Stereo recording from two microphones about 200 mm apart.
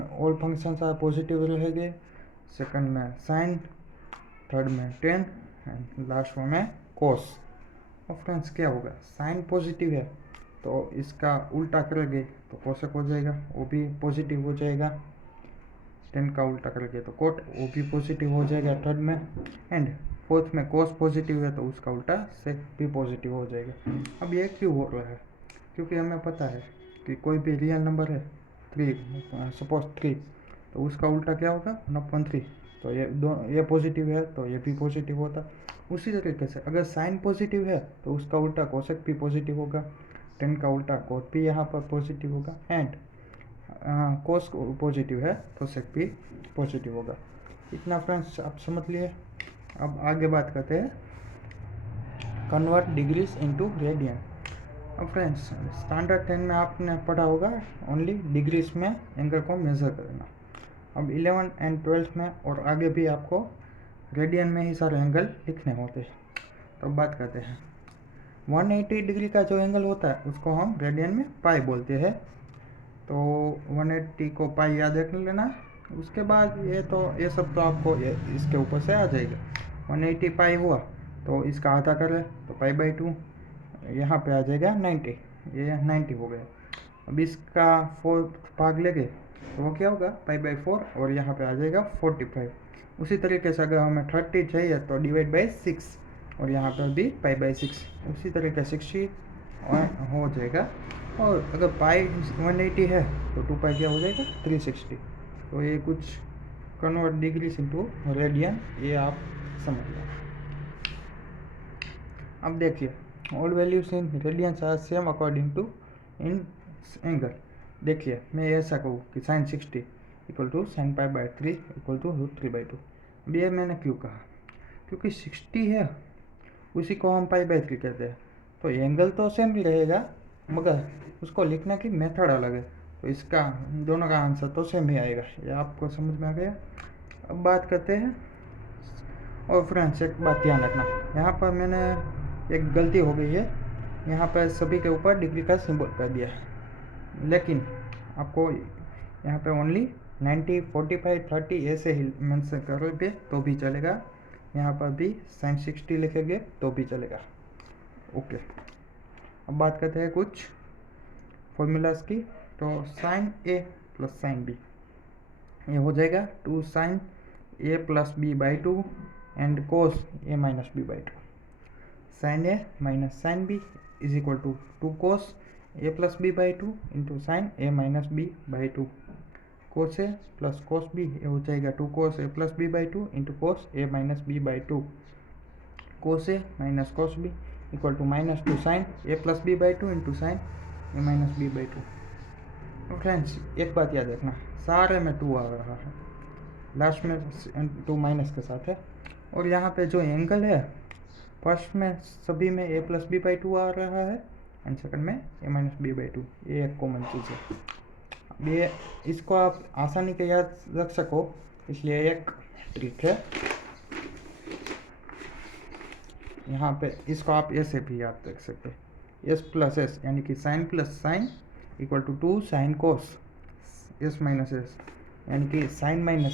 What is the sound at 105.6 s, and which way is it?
Speech, 45° right (ahead or behind).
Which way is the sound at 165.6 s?
45° right (ahead or behind).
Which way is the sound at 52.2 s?
35° right (ahead or behind).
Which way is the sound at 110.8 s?
45° right (ahead or behind).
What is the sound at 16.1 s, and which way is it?
Speech, 50° right (ahead or behind).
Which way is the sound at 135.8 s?
50° right (ahead or behind).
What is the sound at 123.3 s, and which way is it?
A man's voice, 50° right (ahead or behind).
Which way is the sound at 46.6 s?
35° right (ahead or behind).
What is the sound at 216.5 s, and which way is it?
Speech, 35° right (ahead or behind).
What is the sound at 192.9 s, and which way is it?
Speech, 45° right (ahead or behind).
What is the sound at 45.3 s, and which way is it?
Speech, 50° right (ahead or behind).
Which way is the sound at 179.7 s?
50° right (ahead or behind).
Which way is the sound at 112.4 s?
45° right (ahead or behind).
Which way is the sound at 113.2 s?
35° right (ahead or behind).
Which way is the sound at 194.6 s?
45° right (ahead or behind).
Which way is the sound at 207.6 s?
40° right (ahead or behind).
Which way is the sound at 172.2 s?
45° right (ahead or behind).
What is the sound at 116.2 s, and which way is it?
Speech, 45° right (ahead or behind).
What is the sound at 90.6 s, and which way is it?
Speech, 50° right (ahead or behind).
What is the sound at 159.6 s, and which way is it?
Speech, 40° right (ahead or behind).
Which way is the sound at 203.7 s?
40° right (ahead or behind).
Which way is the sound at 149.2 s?
45° right (ahead or behind).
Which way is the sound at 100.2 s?
55° right (ahead or behind).